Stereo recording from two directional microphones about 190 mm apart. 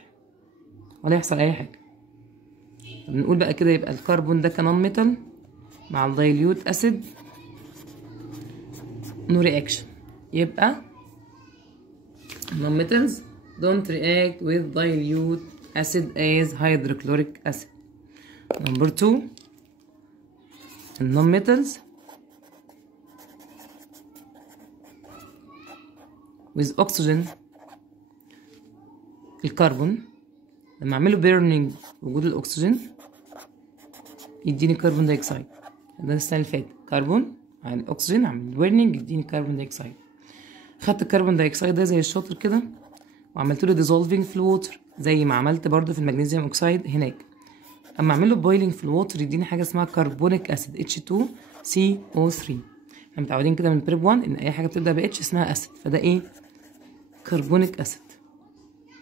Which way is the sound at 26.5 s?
55° right (ahead or behind).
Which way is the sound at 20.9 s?
55° right (ahead or behind).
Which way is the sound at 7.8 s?
5° left (ahead or behind).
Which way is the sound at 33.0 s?
10° right (ahead or behind).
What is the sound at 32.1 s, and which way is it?
Speech, 55° right (ahead or behind).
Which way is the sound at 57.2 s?
60° right (ahead or behind).